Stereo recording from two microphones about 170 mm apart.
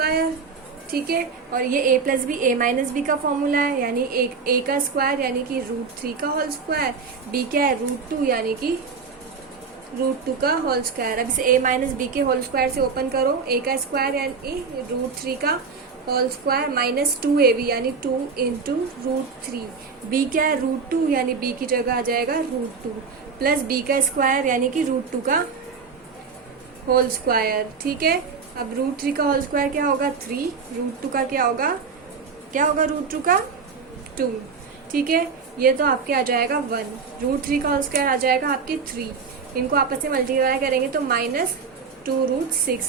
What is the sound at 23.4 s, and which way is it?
A woman's voice, 60° right (ahead or behind).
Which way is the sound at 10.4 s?
65° right (ahead or behind).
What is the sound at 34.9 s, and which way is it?
A woman's voice, 60° right (ahead or behind).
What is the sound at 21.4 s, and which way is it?
A woman's voice, 60° right (ahead or behind).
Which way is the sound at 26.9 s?
60° right (ahead or behind).